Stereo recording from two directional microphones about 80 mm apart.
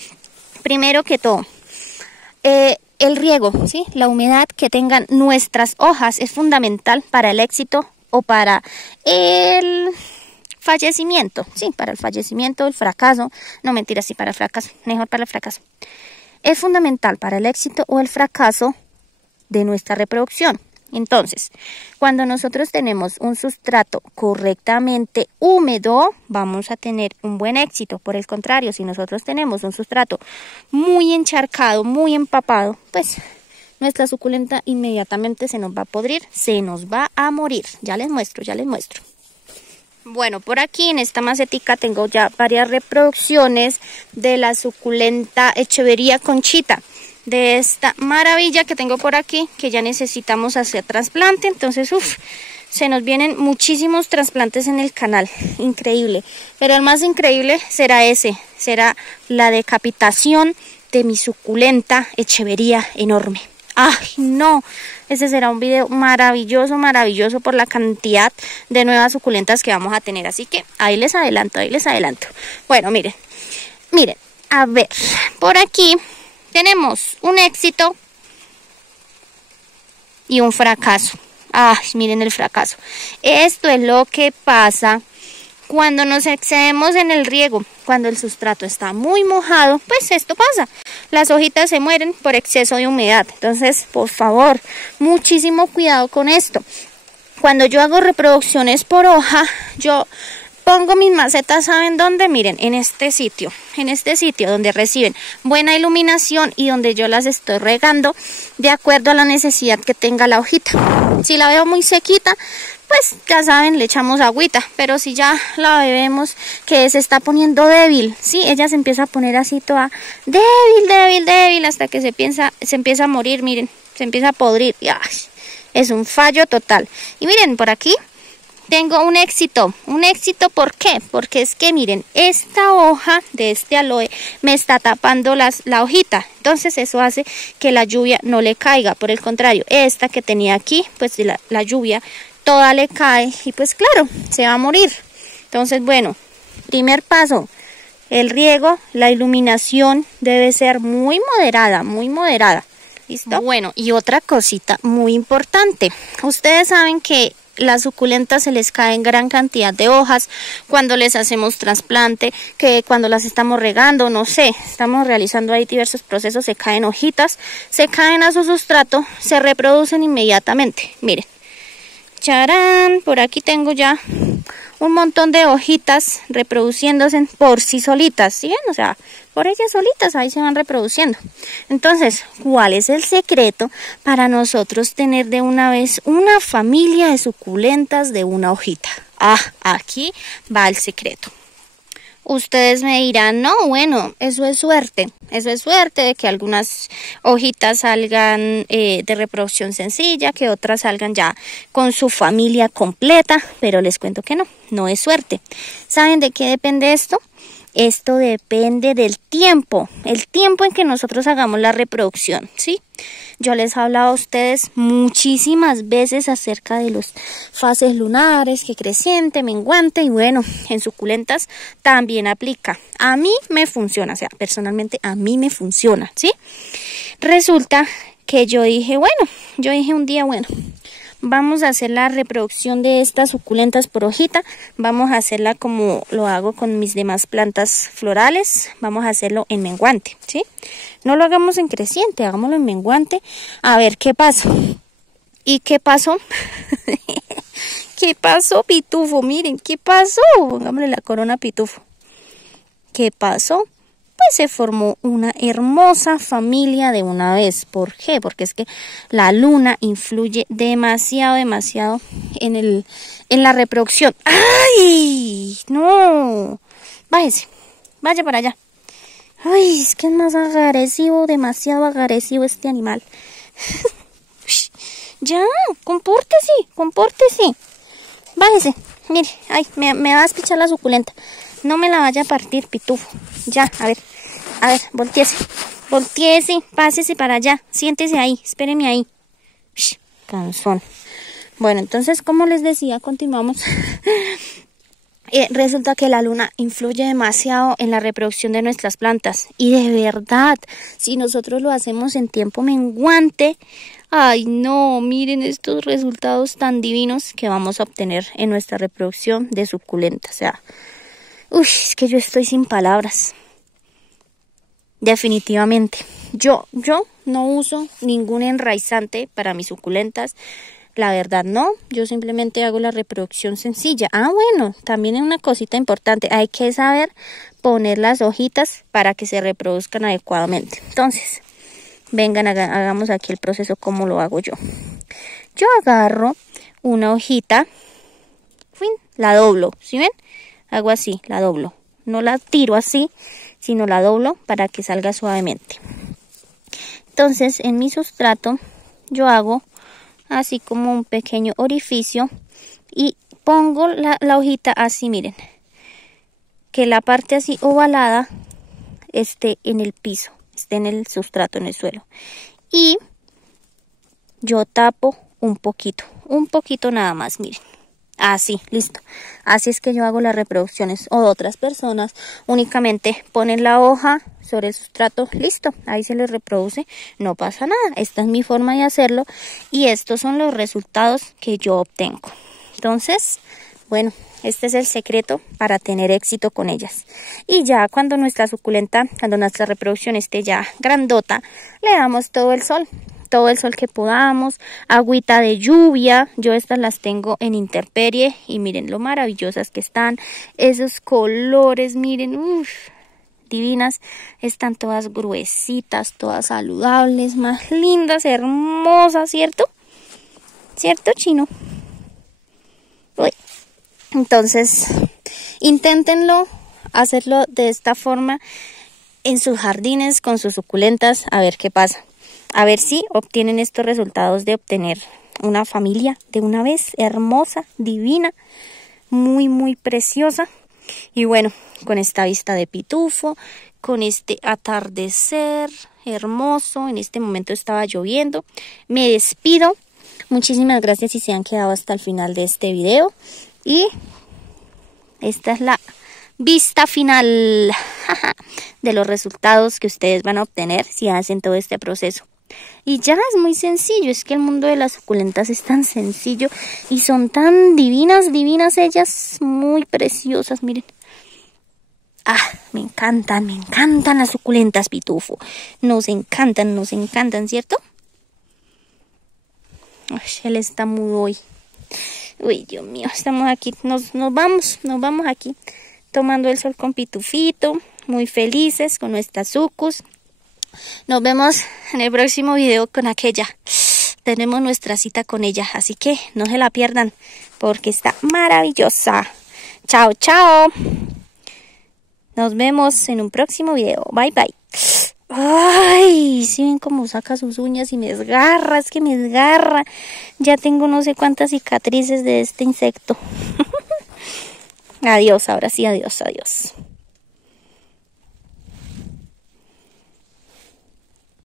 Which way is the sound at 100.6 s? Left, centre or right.
Left.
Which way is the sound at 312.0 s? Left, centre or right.
Left.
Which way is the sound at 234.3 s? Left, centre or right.
Left.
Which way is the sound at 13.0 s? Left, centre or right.
Left.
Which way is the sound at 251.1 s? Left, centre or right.
Left.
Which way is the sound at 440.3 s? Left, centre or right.
Left.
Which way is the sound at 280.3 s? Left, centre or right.
Left.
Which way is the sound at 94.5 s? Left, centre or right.
Left.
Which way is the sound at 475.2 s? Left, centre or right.
Left.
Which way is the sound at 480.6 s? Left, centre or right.
Left.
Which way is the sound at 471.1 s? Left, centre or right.
Left.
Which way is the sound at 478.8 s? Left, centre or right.
Centre.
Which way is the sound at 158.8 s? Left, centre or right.
Centre.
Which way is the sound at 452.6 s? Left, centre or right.
Left.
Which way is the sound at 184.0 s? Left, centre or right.
Centre.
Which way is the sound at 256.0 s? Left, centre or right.
Left.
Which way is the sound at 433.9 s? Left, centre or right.
Centre.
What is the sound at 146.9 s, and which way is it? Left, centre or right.
Speech, left.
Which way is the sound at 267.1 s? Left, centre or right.
Left.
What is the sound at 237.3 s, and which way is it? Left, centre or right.
Speech, left.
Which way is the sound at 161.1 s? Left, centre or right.
Centre.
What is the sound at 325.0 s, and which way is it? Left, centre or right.
Speech, left.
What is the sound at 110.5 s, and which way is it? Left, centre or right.
Speech, left.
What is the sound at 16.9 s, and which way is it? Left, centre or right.
Speech, left.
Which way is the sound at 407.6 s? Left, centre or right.
Left.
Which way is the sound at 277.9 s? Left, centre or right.
Left.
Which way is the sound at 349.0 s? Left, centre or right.
Centre.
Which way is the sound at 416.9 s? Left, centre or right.
Left.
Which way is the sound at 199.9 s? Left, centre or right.
Centre.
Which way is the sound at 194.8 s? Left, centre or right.
Left.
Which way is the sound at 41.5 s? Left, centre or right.
Left.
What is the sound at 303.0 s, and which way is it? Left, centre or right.
A woman's voice, centre.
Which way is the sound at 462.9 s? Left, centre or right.
Left.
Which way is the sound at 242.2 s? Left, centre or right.
Left.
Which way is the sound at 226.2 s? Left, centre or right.
Centre.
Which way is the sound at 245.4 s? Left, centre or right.
Centre.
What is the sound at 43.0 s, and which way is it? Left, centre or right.
Speech, left.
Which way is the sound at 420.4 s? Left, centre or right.
Left.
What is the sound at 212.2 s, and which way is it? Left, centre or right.
Speech, centre.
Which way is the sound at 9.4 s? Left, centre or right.
Left.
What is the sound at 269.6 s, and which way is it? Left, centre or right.
Speech, left.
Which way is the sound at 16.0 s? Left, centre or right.
Left.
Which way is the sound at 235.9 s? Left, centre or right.
Centre.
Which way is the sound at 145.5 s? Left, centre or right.
Centre.